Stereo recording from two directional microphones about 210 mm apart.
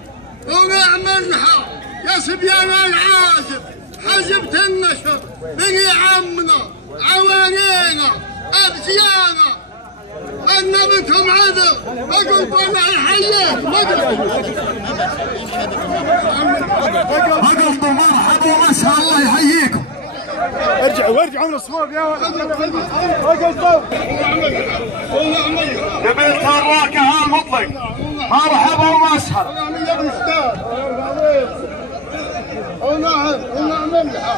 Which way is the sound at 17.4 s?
55° left (ahead or behind).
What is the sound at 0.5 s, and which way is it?
A man's voice, 50° left (ahead or behind).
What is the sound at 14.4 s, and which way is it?
Speech, 25° left (ahead or behind).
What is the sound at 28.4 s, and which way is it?
A man's voice, 35° left (ahead or behind).